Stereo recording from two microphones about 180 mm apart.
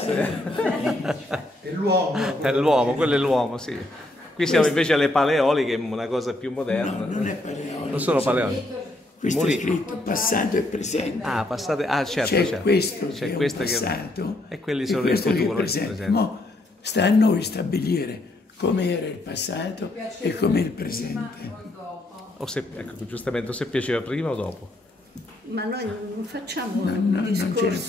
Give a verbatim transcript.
È l'uomo. È l'uomo, quello è l'uomo, sì. Qui siamo invece alle Paleoli, che è una cosa più moderna. No, non è Paleoli. Non sono Paleoli. Questo è scritto passato e presente. Ah, passato, ah certo, c'è certo. questo che è questo passato che... e quelli sono il futuro. Presente. Mo sta a noi stabilire come era il passato e come è il presente. O se, ecco, giustamente, o se piaceva prima o dopo. Ma noi non facciamo no, un no, discorso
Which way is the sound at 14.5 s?
Centre (ahead or behind).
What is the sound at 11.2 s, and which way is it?
A man's voice, centre (ahead or behind).